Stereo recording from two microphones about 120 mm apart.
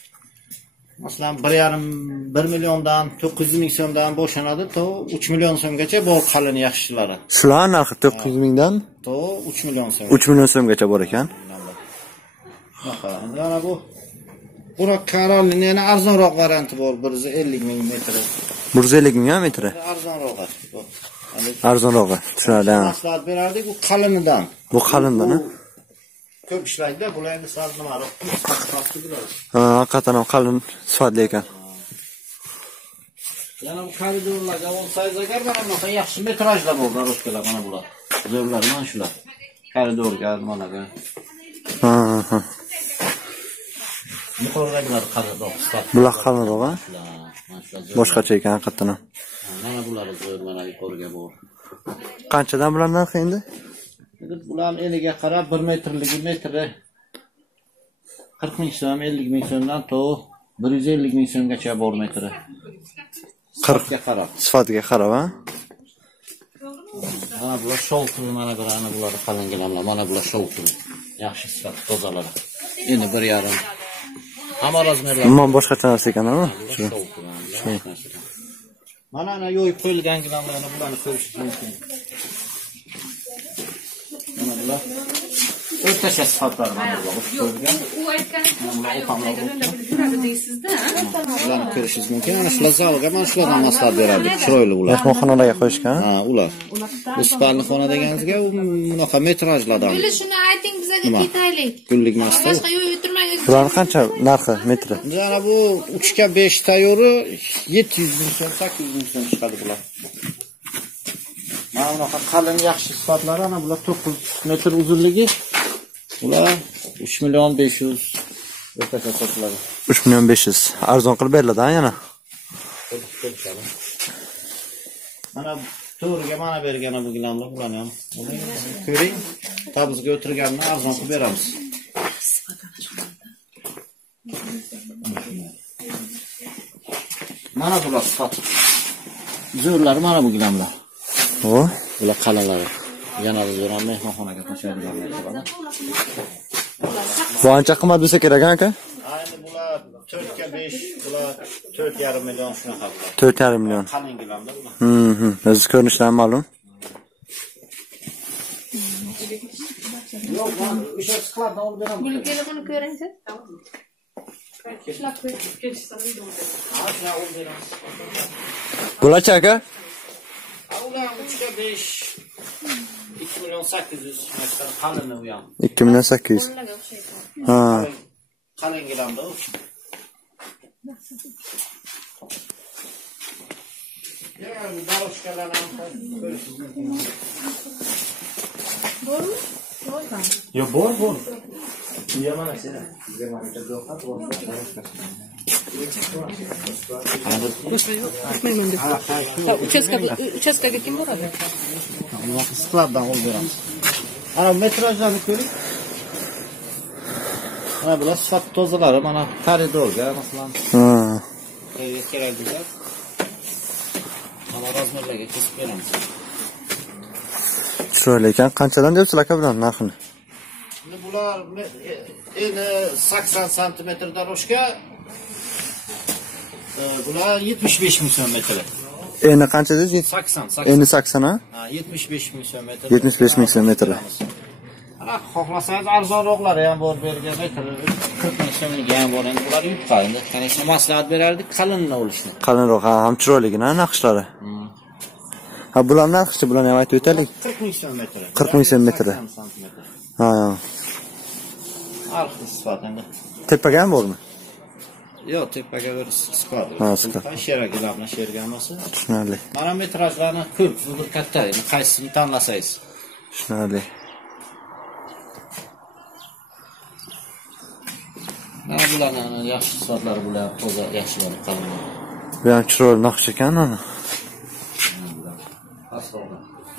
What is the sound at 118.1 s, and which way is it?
Spray, 40° right (ahead or behind).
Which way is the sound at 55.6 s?
35° right (ahead or behind).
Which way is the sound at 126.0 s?
55° left (ahead or behind).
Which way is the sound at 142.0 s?
90° right.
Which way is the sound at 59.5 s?
20° right (ahead or behind).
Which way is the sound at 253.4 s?
20° left (ahead or behind).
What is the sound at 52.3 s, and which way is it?
Speech, 5° left (ahead or behind).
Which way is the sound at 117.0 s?
55° right (ahead or behind).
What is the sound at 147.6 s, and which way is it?
Speech, 40° left (ahead or behind).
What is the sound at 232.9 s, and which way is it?
A man's voice, 35° left (ahead or behind).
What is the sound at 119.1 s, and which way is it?
Speech, 50° right (ahead or behind).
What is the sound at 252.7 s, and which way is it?
A man's voice, 85° left.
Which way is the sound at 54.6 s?
90° right.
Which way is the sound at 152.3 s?
55° left (ahead or behind).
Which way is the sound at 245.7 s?
25° left (ahead or behind).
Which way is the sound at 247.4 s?
90° left.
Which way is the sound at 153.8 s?
65° left (ahead or behind).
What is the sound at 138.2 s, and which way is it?
Speech, 15° right (ahead or behind).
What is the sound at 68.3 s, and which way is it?
Speech, 65° right (ahead or behind).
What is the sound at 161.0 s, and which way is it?
Music, 45° left (ahead or behind).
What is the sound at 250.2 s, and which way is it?
Speech, 30° left (ahead or behind).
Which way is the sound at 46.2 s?
25° left (ahead or behind).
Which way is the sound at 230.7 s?
40° left (ahead or behind).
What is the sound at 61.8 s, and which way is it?
Speech, 5° right (ahead or behind).